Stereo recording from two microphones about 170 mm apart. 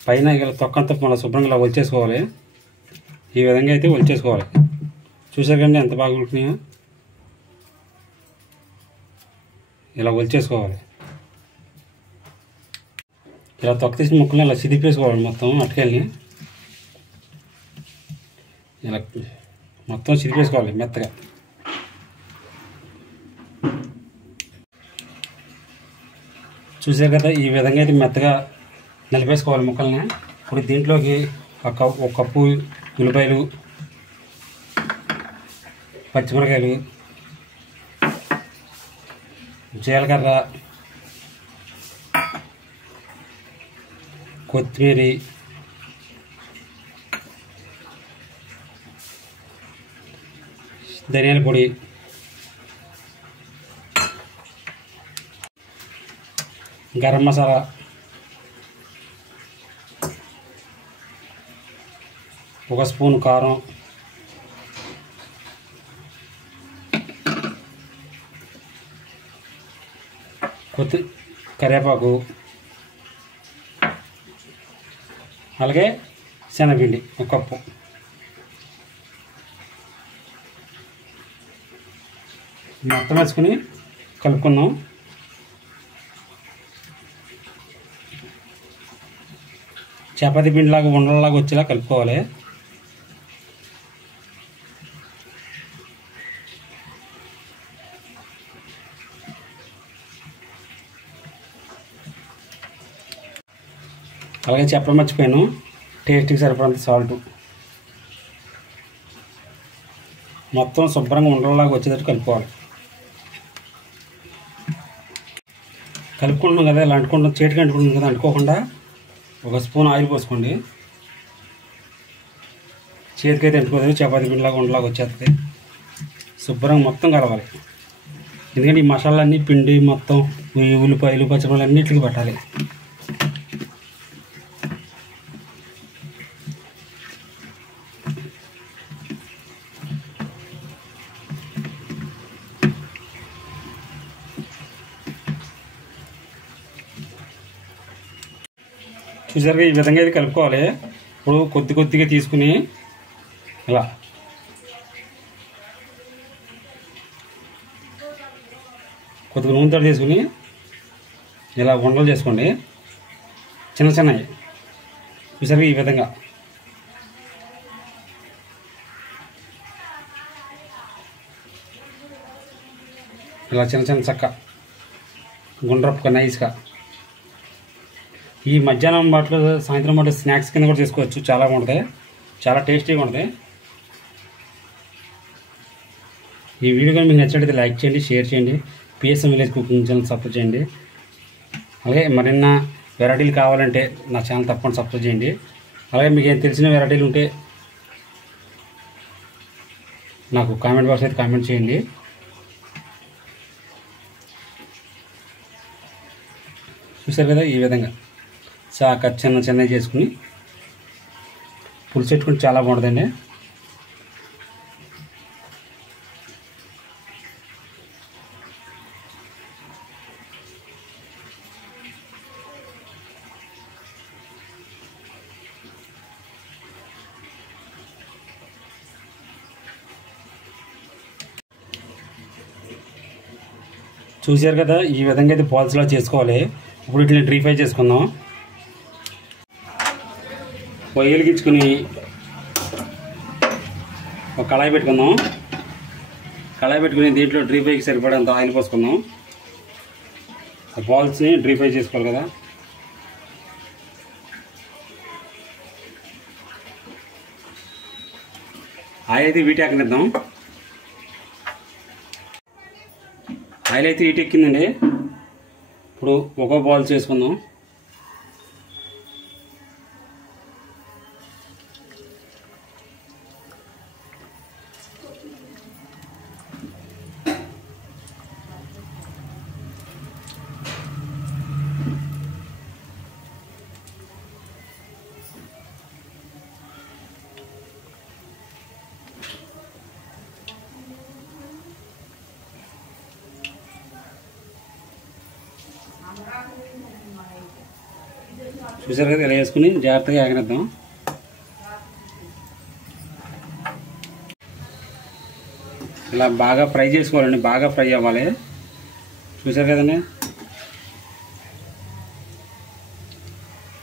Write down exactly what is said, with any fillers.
పైన ఇలా తొక్కంతా మన శుభ్రంగా ఇలా ఒలిచేసుకోవాలి. ఈ విధంగా అయితే ఒలిచేసుకోవాలి. చూసారు కండి ఎంత బాగా ఉడికినాయో. ఇలా ఒలిచేసుకోవాలి. ఇలా తొక్క తీసిన ముక్కల్ని ఇలా సిదిపేసుకోవాలి. మొత్తం అటుకెళ్ళి ఇలా మొత్తం సిదిపేసుకోవాలి మెత్తగా. చూసారు కదా, ఈ విధంగా అయితే మెత్తగా నలిపేసుకోవాలి ముక్కల్ని. ఇప్పుడు దీంట్లోకి ఒక ఒక కప్పు ఉల్లిపాయలు, పచ్చిమిరకాయలు, జీలకర్ర, కొత్తిమీర, ధనియాల పొడి, గరం మసాలా, ఒక స్పూన్ కారం, కొత్తి కరివేపాకు, అలాగే శనగపిండి ఒక కప్పు. మొత్తం వేసుకుని కలుపుకుందాం. చపాతీ పిండిలాగా ఉండలాగా వచ్చేలా కలుపుకోవాలి. అలాగే చెప్పడం మర్చిపోయాను, టేస్ట్కి సరిపడంత సాల్ట్. మొత్తం శుభ్రంగా ఉండలాగా వచ్చేటట్టు కలుపుకోవాలి. కలుపుకుంటున్నాం కదా, ఇలా అంటుకుంటాం, చేతికి అంటుకుంటుంది కదా, అంటుకోకుండా ఒక స్పూన్ ఆయిల్ పోసుకోండి. చేతికి అయితే అంటుకోదు, చపాతీ పిండిలాగా ఉండలాగా వచ్చేస్తుంది. శుభ్రంగా మొత్తం కలవాలి. ఎందుకంటే ఈ మసాలాలన్నీ పిండి మొత్తం ఉల్లిపాయలు పచ్చిమిరపకాయలు అన్నిటికి పట్టాలి. చూసారుగా, ఈ విధంగా అయితే కలుపుకోవాలి. ఇప్పుడు కొద్ది కొద్దిగా తీసుకుని ఇలా కొద్దిగా నూనెతో తీసుకుని ఇలా వంటలు చేసుకోండి, చిన్న చిన్నవి చూసారు ఈ విధంగా. ఇలా చిన్న చిన్న చక్క గుండ్రపుగా నైస్గా. ఈ మధ్యాహ్నం బాటలు సాయంత్రం బాటలు స్నాక్స్ కింద కూడా చేసుకోవచ్చు, చాలా బాగుంటుంది, చాలా టేస్టీగా ఉంటుంది. ఈ వీడియో కానీ మీకు నచ్చినట్లయితే లైక్ చేయండి, షేర్ చేయండి, PSM village cooking channel subscribe చేయండి. అలాగే మరిన్న వెరైటీలు కావాలంటే నా ఛానల్ తప్పకుండా సబ్స్క్రైబ్ చేయండి. అలాగే మీకు ఏం తెలిసిన వెరైటీలు ఉంటే నాకు కామెంట్ బాక్స్ అయితే కామెంట్ చేయండి. చూసారు కదా ఈ విధంగా చాక చిన్న చిన్నవి చేసుకుని పులుసు పెట్టుకుంటే చాలా బాగుంటుందండి. చూసారు కదా ఈ విధంగా అయితే బాల్స్లా చేసుకోవాలి. ఇప్పుడు వీటిని డ్రీ ఫ్రై చేసుకుందాం. పొయ్యి వెలిగించుకుని ఒక కళాయి పెట్టుకుందాం. కళాయి పెట్టుకుని దీంట్లో డ్రీ ఫ్రైకి సరిపడేంత ఆయిల్ పోసుకుందాం. బాల్స్ని డ్రీ ఫ్రై చేసుకోవాలి కదా. ఆయిల్ అయితే వీటి ఎక్కనిద్దాం. ఆయిల్ అయితే వీటి ఎక్కిందండి. ఇప్పుడు ఒక్కో బాల్ చేసుకుందాం. చూసారు కదా ఇలా వేసుకుని జాగ్రత్తగా ఆగనిద్దాం. ఇలా బాగా ఫ్రై చేసుకోవాలండి, బాగా ఫ్రై అవ్వాలి. చూసారు కదండి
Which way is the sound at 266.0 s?
60° right (ahead or behind).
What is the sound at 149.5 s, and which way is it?
A man's voice, 55° right (ahead or behind).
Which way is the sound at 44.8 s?
45° right (ahead or behind).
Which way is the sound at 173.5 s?
30° right (ahead or behind).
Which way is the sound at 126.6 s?
45° right (ahead or behind).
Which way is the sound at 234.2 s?
45° right (ahead or behind).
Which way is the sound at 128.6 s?
45° right (ahead or behind).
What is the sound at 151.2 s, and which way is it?
Speech, 45° right (ahead or behind).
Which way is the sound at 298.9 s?
50° right (ahead or behind).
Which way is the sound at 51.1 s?
55° right (ahead or behind).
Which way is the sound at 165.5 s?
40° right (ahead or behind).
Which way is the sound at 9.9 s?
45° right (ahead or behind).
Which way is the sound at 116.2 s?
50° right (ahead or behind).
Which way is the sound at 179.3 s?
30° right (ahead or behind).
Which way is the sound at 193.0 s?
45° right (ahead or behind).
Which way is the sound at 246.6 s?
75° right (ahead or behind).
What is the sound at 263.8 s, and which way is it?
A man's voice, 75° right (ahead or behind).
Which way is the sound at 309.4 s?
60° right (ahead or behind).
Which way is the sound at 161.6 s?
30° right (ahead or behind).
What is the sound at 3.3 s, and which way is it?
Speech, 40° right (ahead or behind).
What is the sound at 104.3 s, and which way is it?
Speech, 50° right (ahead or behind).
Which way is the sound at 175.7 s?
30° right (ahead or behind).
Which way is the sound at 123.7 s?
45° right (ahead or behind).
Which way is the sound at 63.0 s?
50° right (ahead or behind).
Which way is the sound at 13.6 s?
35° right (ahead or behind).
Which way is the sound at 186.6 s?
30° right (ahead or behind).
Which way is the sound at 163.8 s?
30° right (ahead or behind).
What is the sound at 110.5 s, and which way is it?
Speech, 50° right (ahead or behind).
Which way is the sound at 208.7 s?
40° right (ahead or behind).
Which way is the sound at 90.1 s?
45° right (ahead or behind).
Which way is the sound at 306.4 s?
60° right (ahead or behind).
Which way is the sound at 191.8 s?
35° right (ahead or behind).